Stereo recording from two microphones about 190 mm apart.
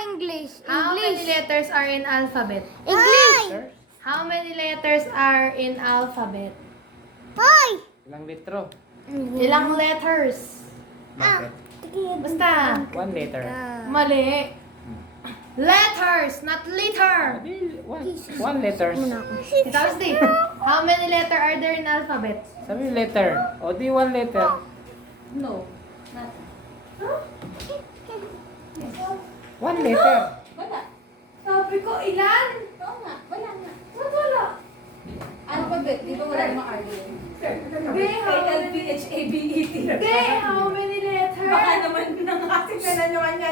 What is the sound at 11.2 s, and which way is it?
A woman's voice, 45° right (ahead or behind).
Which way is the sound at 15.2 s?
50° right (ahead or behind).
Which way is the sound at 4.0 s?
55° right (ahead or behind).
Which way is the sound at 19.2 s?
55° right (ahead or behind).